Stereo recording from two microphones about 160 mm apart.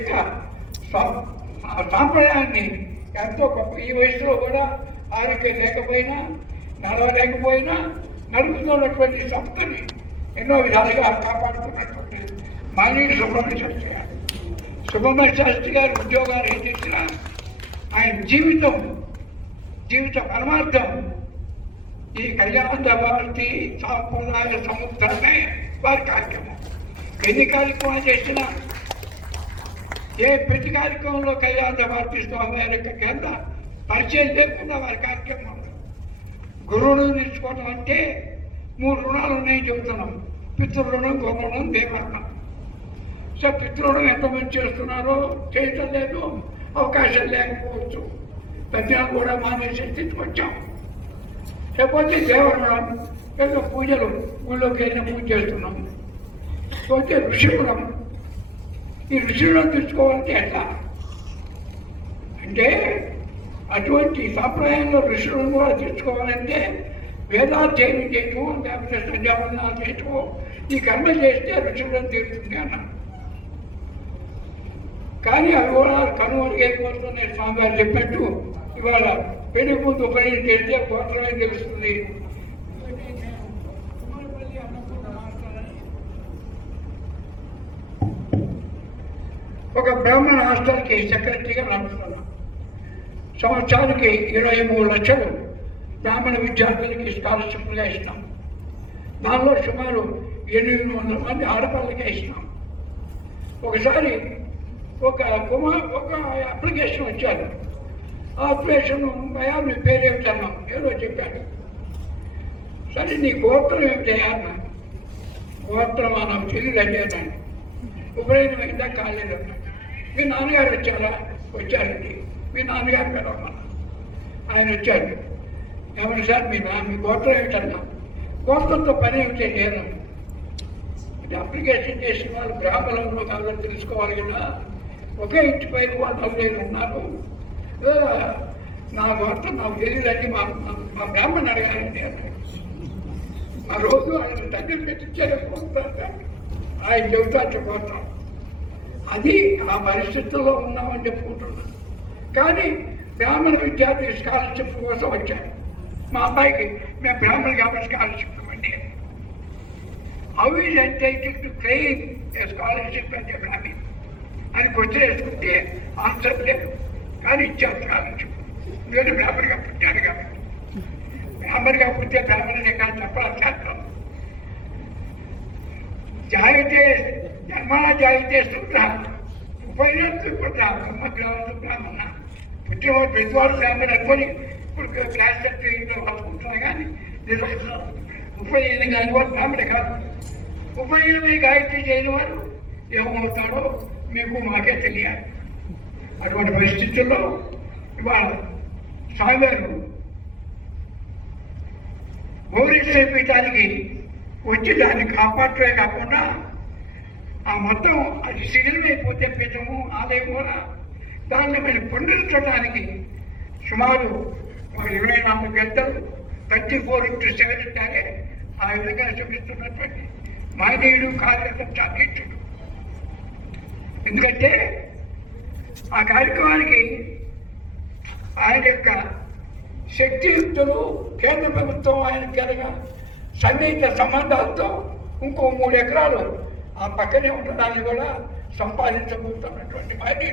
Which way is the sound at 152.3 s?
30° right (ahead or behind).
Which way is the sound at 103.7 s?
35° right (ahead or behind).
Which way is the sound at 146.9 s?
30° right (ahead or behind).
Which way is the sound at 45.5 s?
30° right (ahead or behind).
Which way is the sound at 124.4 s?
35° right (ahead or behind).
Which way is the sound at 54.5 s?
35° right (ahead or behind).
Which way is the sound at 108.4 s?
35° right (ahead or behind).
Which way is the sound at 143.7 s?
30° right (ahead or behind).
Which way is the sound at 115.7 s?
35° right (ahead or behind).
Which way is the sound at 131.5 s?
35° right (ahead or behind).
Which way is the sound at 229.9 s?
30° right (ahead or behind).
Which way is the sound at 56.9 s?
35° right (ahead or behind).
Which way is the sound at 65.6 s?
30° right (ahead or behind).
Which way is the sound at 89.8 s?
25° right (ahead or behind).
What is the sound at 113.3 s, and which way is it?
A man's voice, 35° right (ahead or behind).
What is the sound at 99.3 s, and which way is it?
A man's voice, 35° right (ahead or behind).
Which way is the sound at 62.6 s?
35° right (ahead or behind).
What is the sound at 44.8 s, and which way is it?
A man's voice, 40° left (ahead or behind).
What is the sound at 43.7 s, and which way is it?
A man's voice, 35° right (ahead or behind).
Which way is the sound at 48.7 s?
30° right (ahead or behind).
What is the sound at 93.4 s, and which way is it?
A man's voice, 35° right (ahead or behind).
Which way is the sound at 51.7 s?
35° right (ahead or behind).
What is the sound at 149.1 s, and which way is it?
A man's voice, 30° right (ahead or behind).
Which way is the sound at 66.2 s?
30° right (ahead or behind).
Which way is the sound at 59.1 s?
35° right (ahead or behind).